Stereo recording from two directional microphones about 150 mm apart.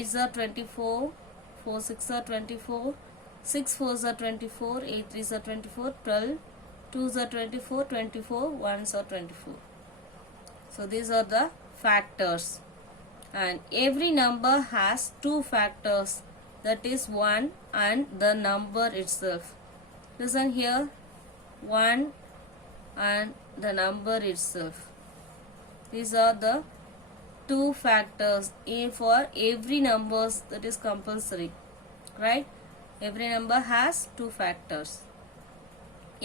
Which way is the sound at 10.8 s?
90° left.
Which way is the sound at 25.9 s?
90° left.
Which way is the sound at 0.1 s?
90° left.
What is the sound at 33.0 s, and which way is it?
A woman's voice, 90° left.